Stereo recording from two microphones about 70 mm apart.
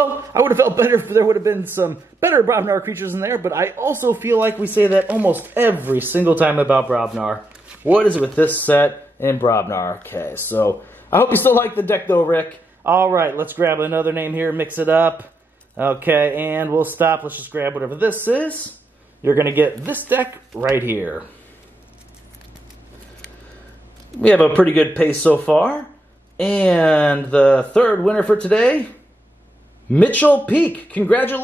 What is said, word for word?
I would have felt better if there would have been some better Brobnar creatures in there, but I also feel like we say that almost every single time about Brobnar. What is it with this set and Brobnar? Okay, so I hope you still like the deck though, Rick. Alright, let's grab another name here, mix it up. Okay, and we'll stop. Let's just grab whatever this is. You're going to get this deck right here. We have a pretty good pace so far. And the third winner for today, Mitchell Peak. Congratulations.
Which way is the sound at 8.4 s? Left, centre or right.
Left.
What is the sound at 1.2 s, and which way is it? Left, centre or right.
A man's voice, right.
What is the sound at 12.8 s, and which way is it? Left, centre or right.
A man's voice, right.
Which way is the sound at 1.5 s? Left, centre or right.
Right.